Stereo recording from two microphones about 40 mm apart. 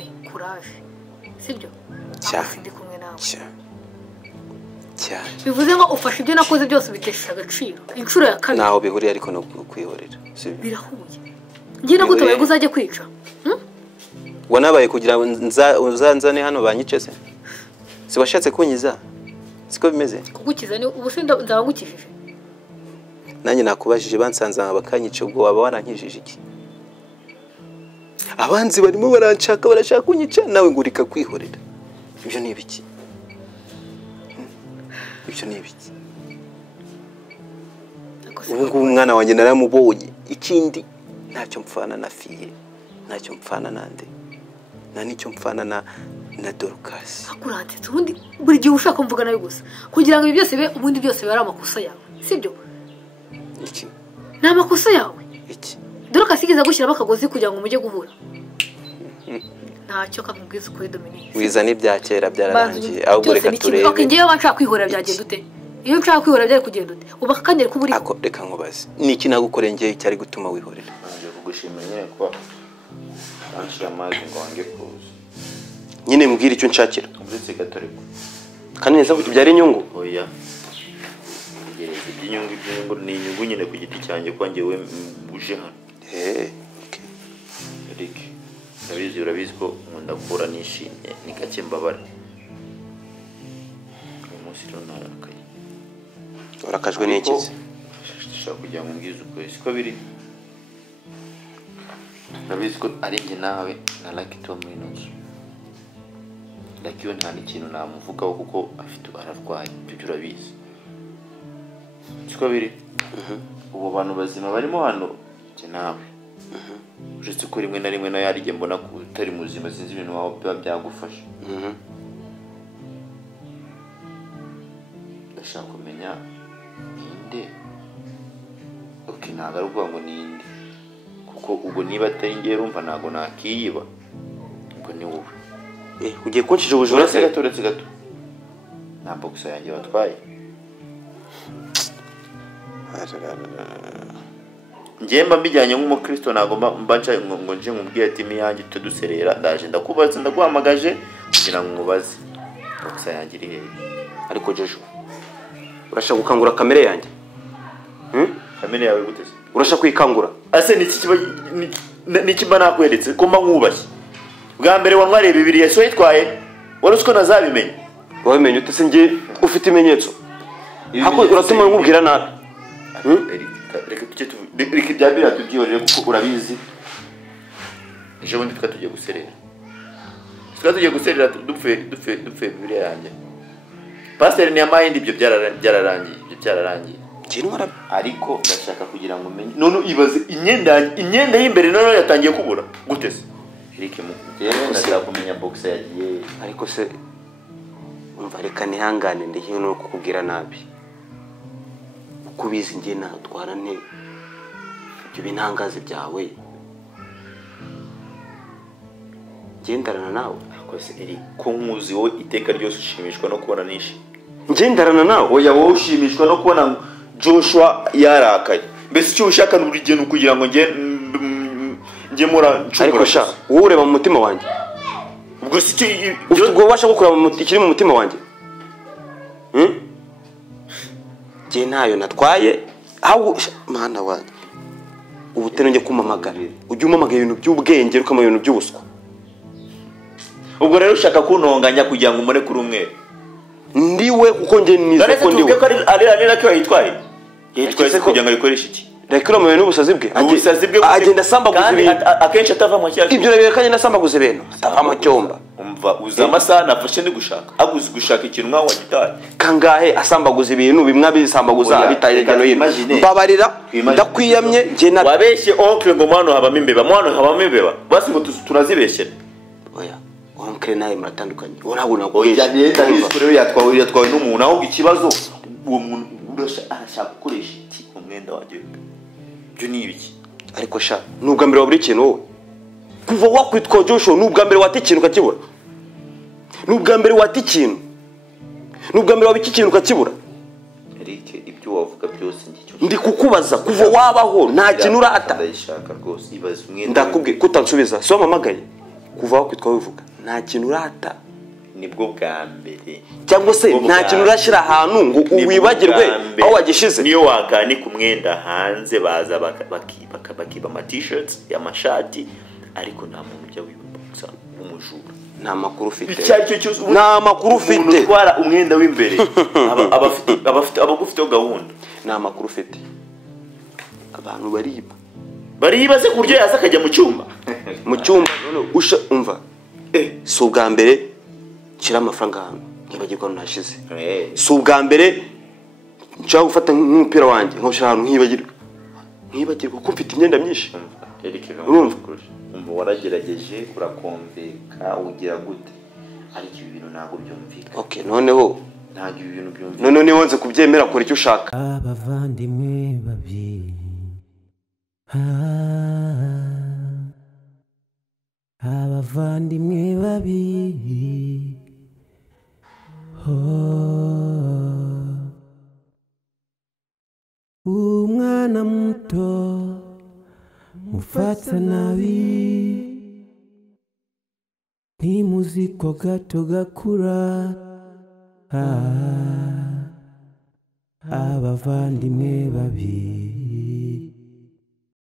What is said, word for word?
courage sibyo cyane ndi kumwe nawe cyane bivuze ngo ufashe ibyo nakoze byose bitesha agaciro inshuro ya kabiri naho bihuriye ariko no kwihorera sibyo birahuye ngira gutabaye guzaje kwica wanabaye kugira uzanzane hano banyice se si washatse kunyiza siko bimeze kugukiza ni ubusenda ndabangukishije nanjye nakubajije bansanza abakanyice ubwo waba warankijije iki abanzi barimo baranshaka barashaka kunyica nawe ngurika kwihorera ibyo ni ibiki ibyo ni ibiki ubu umwana wanjye naramuboye ikindi ntacyo mpfana na fiye ntacyo mpfana nande na nicyo mpfana na na Dorcas akurante turundi buri gihe ushaka mvuga nayo gusa kugira ngo ibi byose be ubundi byose bari amakosa yawe sibyo iki na makosa yawe iki Dorcas igeza gushyira bakagozi kugira ngo mujye guhura ntacyo kamubwiza kuri Dominique wiza ni byakera byararangiye ahubwo reka turebe okay ngiye wanshaka kwihora byagenda ute iyo nshaka kwihora byari kugenda ute uba kanyere kuburi ako reka nkubaze niki nagukorengeye cyari gutuma wihorera nje kugushimira nyine kwa anshya amazi ngo wange kuza nyine mbwira icyo nshakira uretse gatoreko kandi neza ko byari inyungu oya gereza inyungu inyungu ni inyungu nyine ku giti cyanjye kwa ngewe uje hano eh okay Eric urabizi urabizi ko nkunda gukora nishimye ni gake mbabara umunsi runarakaye urakajwe n'iki shaka kujya mu ngizo kwese ko biri urabizi ko ari njye nawe na Lucky Tom Minos Lucky nta n'ikintu namuvugaho kuko afite ararwaye byo urabizi siko biri ubu bantu bazima barimo hano cye nawe uretse ko rimwe na rimwe na yarige mbona ko utari muzima sinzi ibintu waho biba byagufasha ndashaka kumenya ninde okay nagaruka ngo ninde kuko ubwo niba atengera urumva nago nakiyiba ubwo ni wowe eh ugiye kunshije ubujura se gato uretse gato na box yanjye watwaye njemba mbijyanye nk'umukristo nagomba mbaca ngo nje mubwiye ati mi yanjye tuduserera ndaje ndakubaza ndaguhamagaje kugira ngo mubaze box yanjye iri hehe ariko jejo urashaka gukangura kamere yanjye hm kamere yawe gute urashaka kwikangura ase niki kiba niki mba nakweretse ko mba nkubashye bwa mbere wanware bibiri yeso yitwaye warusiko nazabimenye wabimenye utese ngiye ufite imenyetso hako uratuma nkubwira nabi reka tujye reka byabira tubyihorere kuko urabizi ejo bundi tukatugiye guserera tukatugiye guserera dupfe dupfe dupfe bibiri yanjye pastor ni amahindi ibyo byararangiye ibyo byararangiye kinwara ariko ndashaka kugira ngo menye none ibaze imyenda imyenda y'imbere none yatangiye kubura gutese Eric mu ndashaka kumenya box yagiye ariko se umva reka nihangane ndihe no kukubwira nabi kubizi ngiye natwara ne ibyo binangaze byawe Ngendarana nawe akoze iri kunkuzi wo iteka ryose ushimishwa no kubona nishi. Ngendarana nawe oya wowe ushimishwa no kubona Joshua yarakaye. Mbese cyo ushaka n'urige no kugira ngo nge nge mura ncubura sha wowe ureba mu mutima wanjye. Ubwo si cyo ubwo washa gukura mu mutima kiri mu mutima wanjye. Hmm? Je ntayo natwaye aho mana wanjye. Ubutene nge kumamagara. Ujye umamagara ibintu by'ubwenge rukama ibintu by'ubuswa. Ubwo rero ushaka kuntonganya kugira ngo umure kuri umwe. Ndiwe kuko nge nize ko ndiwe. Ari ari nakyo yitwaye. Yitwaye kugira ngo ayikoreshe iki? Rekira mu bintu busazi bwe. Ubusazi bwe agenda samba guza ibintu. Akenshi atava mu cyaro. Ibyo nabekanye na samba guza ibintu. Atava mu cyomba. Umva uza amasaha nafashe ndi gushaka. Aguze gushaka ikintu nkaho wagitaye. Kangahe asamba guza ibintu bimwe bisamba guza bitayega no yino. Mbabarira ndakwiyamye nge na wabeshye oncle ngo mwana habamo imbeba. Mwana habamo imbeba. Basi ngo turazibeshye. Oya. Oncle naye muratandukanye. Urabona ko oya leta n'isukure yatwawe yatwawe n'umuntu aho ikibazo uwo muntu urasha arashaka gukoresha iki umwenda waje. Byo ni ibiki? Ariko sha nubwa mbere waburi kintu wowe. Kuva wakwitwa Joshua nubwa mbere wati ikintu kakibura. Nubwa mbere wati ikintu. Nubwa mbere wabiki ikintu kakibura. Eric ibyo wavuga byose ngicyo. Ndi kukubaza kuva wabaho nta kintu urata. Ndayishaka rwose ibaze umwenda. Ndakubwiye kutansubiza. So mamagaye. Kuva wakwitwa wivuga nta kintu urata nibwo bwa mbere cyangwa se nta kintu urashira ahantu ngo uwibagirwe aho wagishize niyo wakani ku mwenda hanze baza bakiba bakiba ama t-shirts y'amashati ariko nta muntu ujya wibutsa umujura nta makuru ufite nta makuru ufite twara umwenda w'imbere abafite abafite abagufite gahunda nta makuru ufite abantu bariba bariba se kuryo yaza akajya mu cyumba mu cyumba none usha umva eh so bwa mbere kira amafaranga hano nkibagirwa nashize eh so bwa mbere nshaka gufata nk'umupira wanjye nkoshira ahantu nkibagirwa nkibagirwa ko mfite imyenda myinshi Eric urumva umva waragerageje urakonveka ugira gute ariko ibi bintu ntago byumvika okay noneho ntago ibi bintu byumvika none niho nze kubyemera kora icyo ushaka abavandimwe babiri abavandimwe babiri umwana muto mufata nabi nimuziko gato gakura abavandimwe babiri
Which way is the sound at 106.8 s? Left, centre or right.
Right.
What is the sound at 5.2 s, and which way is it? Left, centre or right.
A woman's voice, centre.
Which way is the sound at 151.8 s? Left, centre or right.
Right.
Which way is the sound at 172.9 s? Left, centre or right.
Right.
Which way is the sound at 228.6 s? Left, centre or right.
Centre.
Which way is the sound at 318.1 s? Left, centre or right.
Right.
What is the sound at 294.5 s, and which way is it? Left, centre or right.
Speech, centre.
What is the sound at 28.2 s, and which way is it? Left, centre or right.
Speech, centre.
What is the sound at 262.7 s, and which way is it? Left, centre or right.
A man's voice, centre.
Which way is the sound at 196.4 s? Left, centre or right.
Right.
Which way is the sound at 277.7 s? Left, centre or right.
Right.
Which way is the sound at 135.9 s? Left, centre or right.
Right.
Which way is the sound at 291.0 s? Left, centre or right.
Right.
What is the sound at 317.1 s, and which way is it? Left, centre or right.
Speech, centre.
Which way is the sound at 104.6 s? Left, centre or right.
Right.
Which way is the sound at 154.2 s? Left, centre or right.
Right.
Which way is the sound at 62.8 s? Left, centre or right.
Centre.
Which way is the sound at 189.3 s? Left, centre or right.
Right.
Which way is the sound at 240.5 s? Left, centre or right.
Right.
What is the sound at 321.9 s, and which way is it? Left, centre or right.
Speech, right.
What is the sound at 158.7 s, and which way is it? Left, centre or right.
Speech, right.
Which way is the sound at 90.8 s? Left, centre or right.
Right.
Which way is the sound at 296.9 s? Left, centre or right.
Centre.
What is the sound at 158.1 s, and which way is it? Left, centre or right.
Speech, right.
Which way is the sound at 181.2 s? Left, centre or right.
Right.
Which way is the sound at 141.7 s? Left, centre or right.
Centre.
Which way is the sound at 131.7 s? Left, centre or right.
Right.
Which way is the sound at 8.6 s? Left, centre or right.
Centre.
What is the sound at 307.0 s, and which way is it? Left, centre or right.
Speech, right.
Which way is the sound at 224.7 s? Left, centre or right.
Centre.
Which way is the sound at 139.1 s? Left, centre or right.
Right.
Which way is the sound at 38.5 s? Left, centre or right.
Centre.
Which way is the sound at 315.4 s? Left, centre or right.
Right.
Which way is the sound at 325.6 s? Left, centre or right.
Right.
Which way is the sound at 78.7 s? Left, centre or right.
Right.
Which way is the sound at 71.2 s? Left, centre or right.
Right.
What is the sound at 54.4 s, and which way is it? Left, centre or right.
A woman's voice, left.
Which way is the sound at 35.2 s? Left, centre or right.
Centre.